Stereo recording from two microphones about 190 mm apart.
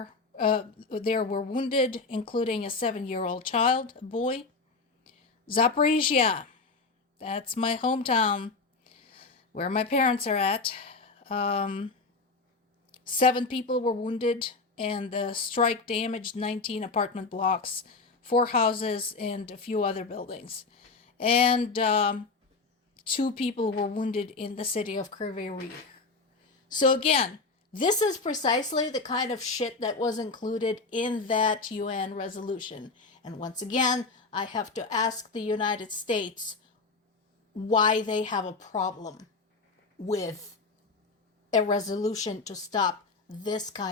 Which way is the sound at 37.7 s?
40° left (ahead or behind).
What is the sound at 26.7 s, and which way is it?
Speech, 45° left (ahead or behind).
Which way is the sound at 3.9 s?
30° left (ahead or behind).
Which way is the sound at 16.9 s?
45° left (ahead or behind).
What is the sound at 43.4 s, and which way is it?
Speech, 20° left (ahead or behind).